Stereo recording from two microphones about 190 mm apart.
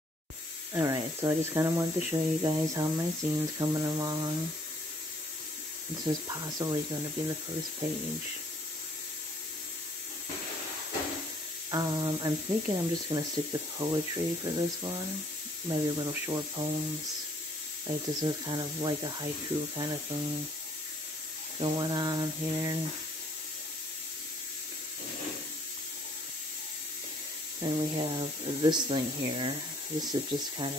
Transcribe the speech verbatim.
Alright, so I just kind of wanted to show you guys how my scene's coming along. This is possibly going to be the first page. Um, I'm thinking I'm just going to stick to poetry for this one. Maybe little short poems. Like this is kind of like a haiku kind of thing going on here. Then we have this thing here. This is just kind of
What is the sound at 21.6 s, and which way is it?
Speech, 20° right (ahead or behind).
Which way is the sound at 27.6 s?
25° right (ahead or behind).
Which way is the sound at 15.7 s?
20° right (ahead or behind).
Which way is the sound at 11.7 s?
20° right (ahead or behind).